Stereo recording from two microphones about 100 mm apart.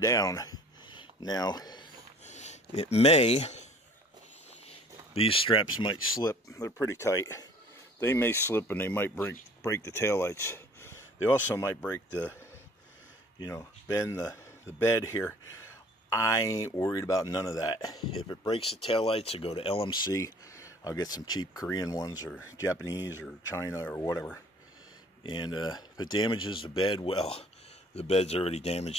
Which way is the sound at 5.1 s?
70° left (ahead or behind).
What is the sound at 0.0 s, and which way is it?
Speech, 35° left (ahead or behind).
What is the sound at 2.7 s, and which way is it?
Speech, 90° left.